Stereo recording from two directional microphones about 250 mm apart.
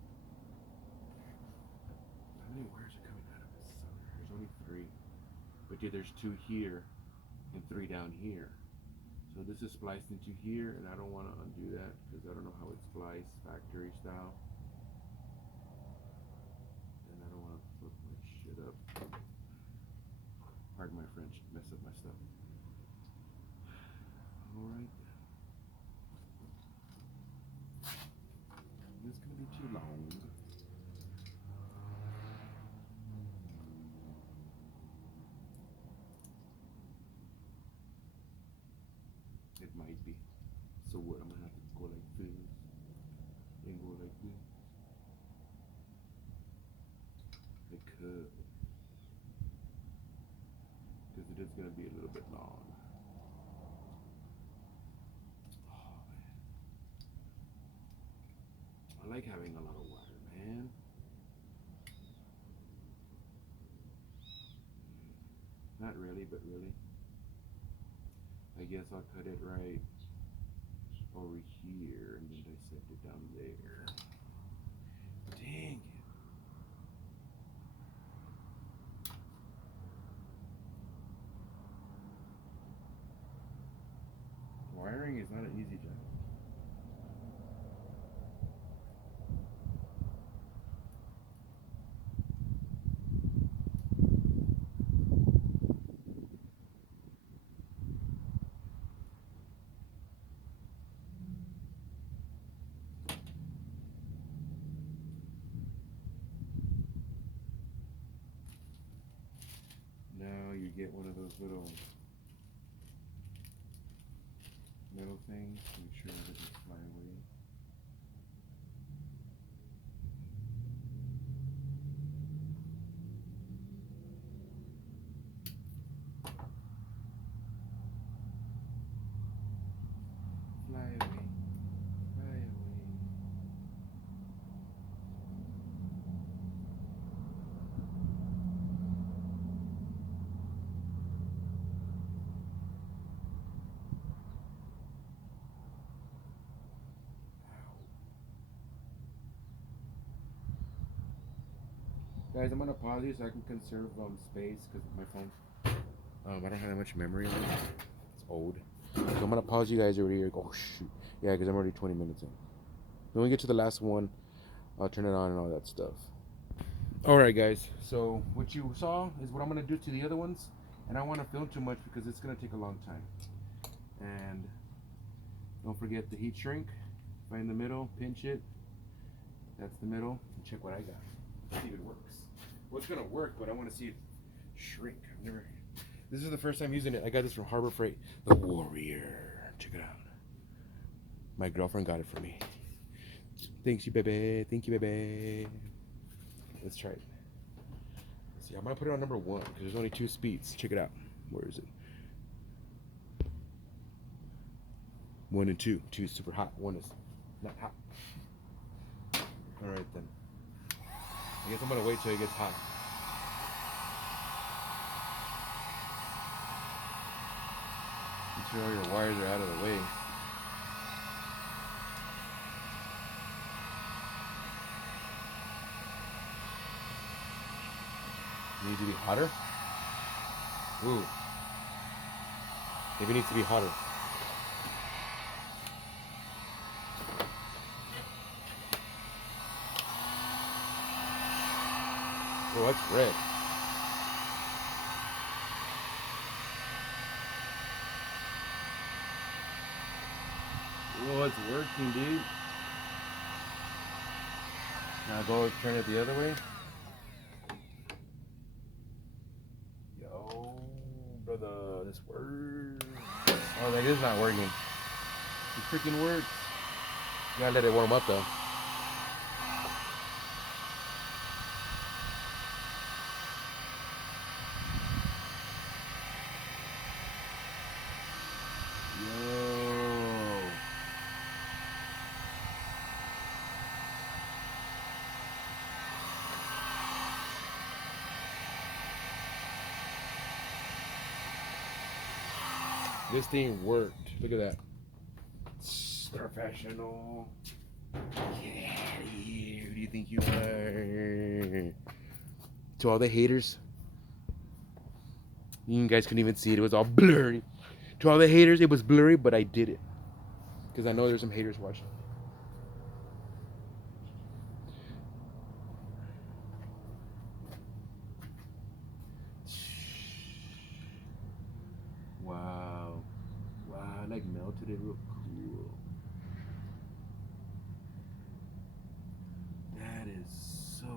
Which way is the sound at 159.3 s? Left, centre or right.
Centre.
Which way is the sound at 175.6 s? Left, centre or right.
Centre.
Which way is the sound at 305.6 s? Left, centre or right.
Centre.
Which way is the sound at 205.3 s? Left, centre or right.
Left.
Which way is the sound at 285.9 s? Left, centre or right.
Centre.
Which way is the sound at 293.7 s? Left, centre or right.
Left.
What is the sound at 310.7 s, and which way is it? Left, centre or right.
Speech, left.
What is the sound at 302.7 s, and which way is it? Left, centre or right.
Speech, centre.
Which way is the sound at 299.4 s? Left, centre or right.
Left.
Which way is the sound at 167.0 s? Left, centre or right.
Left.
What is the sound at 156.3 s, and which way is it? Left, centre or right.
Speech, left.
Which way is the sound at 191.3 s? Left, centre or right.
Left.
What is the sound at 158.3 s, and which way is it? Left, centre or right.
Speech, left.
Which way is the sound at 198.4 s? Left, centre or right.
Left.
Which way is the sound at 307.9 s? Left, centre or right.
Centre.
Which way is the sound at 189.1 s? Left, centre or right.
Left.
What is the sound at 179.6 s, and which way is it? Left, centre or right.
Speech, centre.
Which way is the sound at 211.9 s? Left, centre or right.
Centre.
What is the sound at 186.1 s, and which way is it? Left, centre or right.
Speech, left.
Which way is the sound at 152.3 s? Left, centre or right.
Left.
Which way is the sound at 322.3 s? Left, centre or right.
Centre.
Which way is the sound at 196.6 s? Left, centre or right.
Left.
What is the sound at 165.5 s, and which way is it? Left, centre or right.
Speech, centre.